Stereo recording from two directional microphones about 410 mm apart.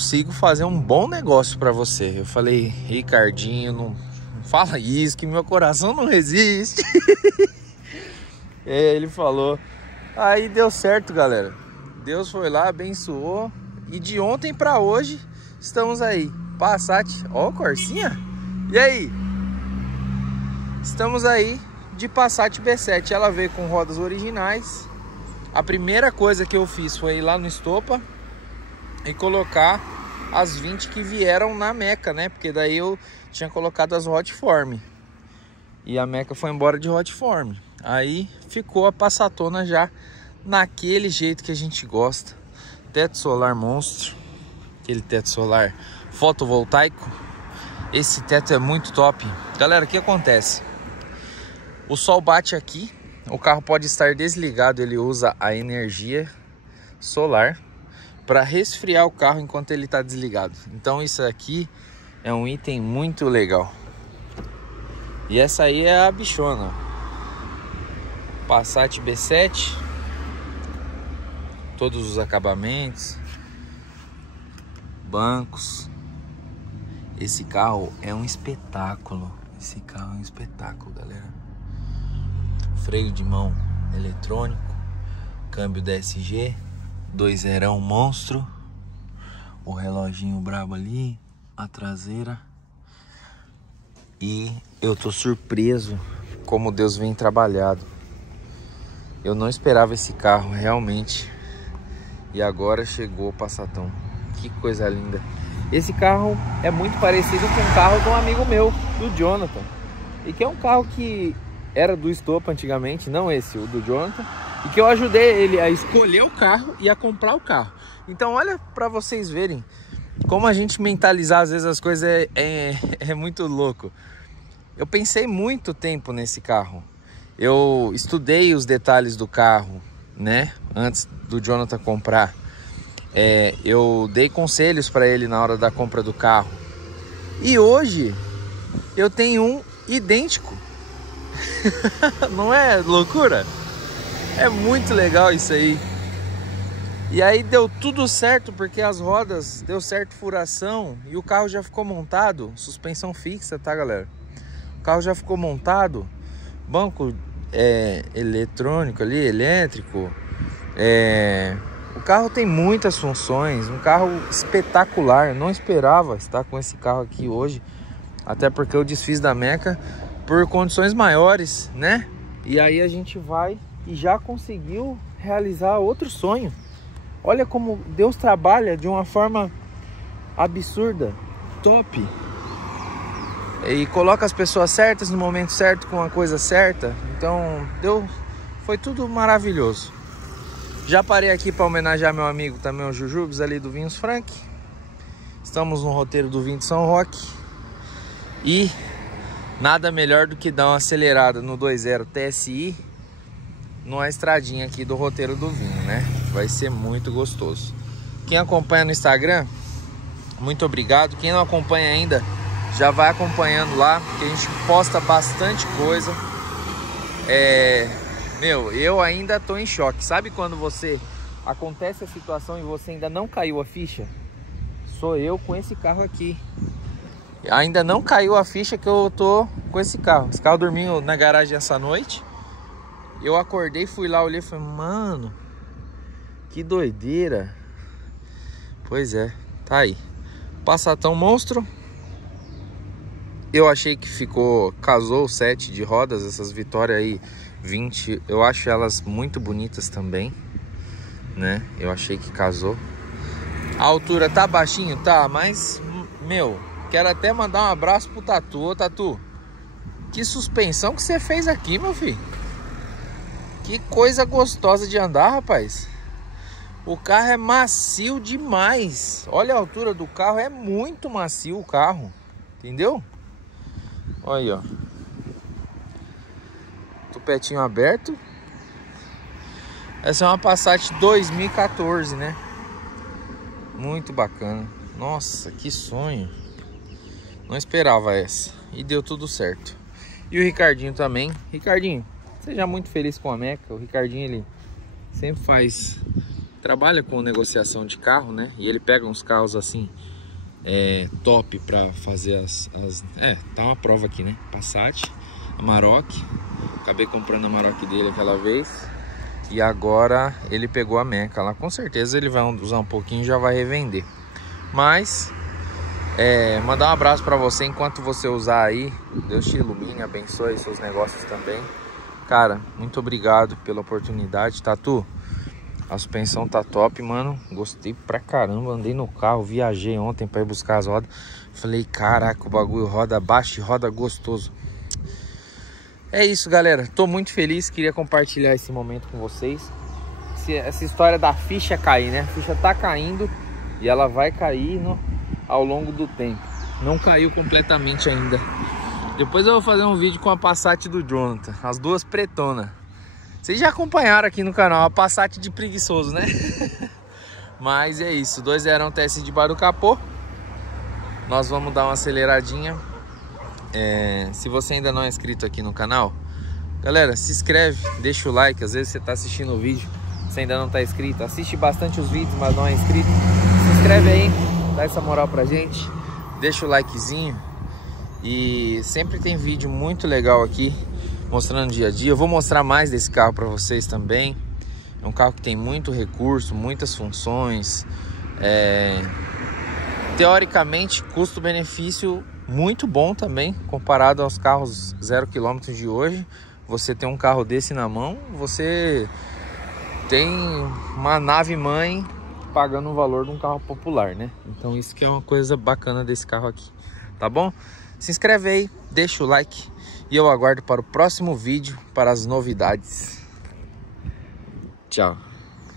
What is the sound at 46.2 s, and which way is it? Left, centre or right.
Speech, centre.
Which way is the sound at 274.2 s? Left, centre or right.
Centre.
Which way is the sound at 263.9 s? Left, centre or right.
Centre.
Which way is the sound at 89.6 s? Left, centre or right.
Centre.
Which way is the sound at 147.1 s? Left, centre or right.
Centre.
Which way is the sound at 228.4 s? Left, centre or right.
Right.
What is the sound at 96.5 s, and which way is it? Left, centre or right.
Speech, centre.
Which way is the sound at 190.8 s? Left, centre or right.
Centre.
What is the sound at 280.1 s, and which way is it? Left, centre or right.
Speech, centre.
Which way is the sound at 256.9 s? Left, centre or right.
Right.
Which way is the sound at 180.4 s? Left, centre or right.
Centre.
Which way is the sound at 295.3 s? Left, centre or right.
Left.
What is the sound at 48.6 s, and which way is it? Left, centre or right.
Speech, centre.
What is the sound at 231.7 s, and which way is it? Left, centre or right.
Speech, centre.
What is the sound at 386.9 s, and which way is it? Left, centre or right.
Speech, right.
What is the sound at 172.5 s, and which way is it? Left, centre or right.
Speech, centre.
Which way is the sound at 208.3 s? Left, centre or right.
Centre.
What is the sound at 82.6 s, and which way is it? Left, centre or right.
Speech, centre.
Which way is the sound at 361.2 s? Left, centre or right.
Centre.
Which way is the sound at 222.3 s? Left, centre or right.
Centre.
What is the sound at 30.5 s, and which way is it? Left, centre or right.
Speech, right.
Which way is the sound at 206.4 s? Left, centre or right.
Centre.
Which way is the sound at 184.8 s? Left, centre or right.
Centre.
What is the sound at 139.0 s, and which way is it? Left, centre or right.
Speech, centre.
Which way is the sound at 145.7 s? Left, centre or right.
Right.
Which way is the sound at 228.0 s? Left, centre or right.
Centre.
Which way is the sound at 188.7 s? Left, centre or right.
Centre.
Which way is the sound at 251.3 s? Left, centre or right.
Centre.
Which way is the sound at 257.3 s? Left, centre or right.
Centre.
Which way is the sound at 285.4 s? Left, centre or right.
Right.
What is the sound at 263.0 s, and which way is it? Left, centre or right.
Vehicle, right.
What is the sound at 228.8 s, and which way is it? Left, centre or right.
Speech, centre.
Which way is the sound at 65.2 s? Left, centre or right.
Centre.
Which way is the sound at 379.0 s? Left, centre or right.
Centre.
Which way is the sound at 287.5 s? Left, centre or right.
Centre.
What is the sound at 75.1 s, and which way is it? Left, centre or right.
Speech, centre.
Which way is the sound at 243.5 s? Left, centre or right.
Centre.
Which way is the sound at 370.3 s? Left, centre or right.
Centre.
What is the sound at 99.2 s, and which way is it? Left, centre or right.
Speech, centre.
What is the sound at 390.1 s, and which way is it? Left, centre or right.
Speech, centre.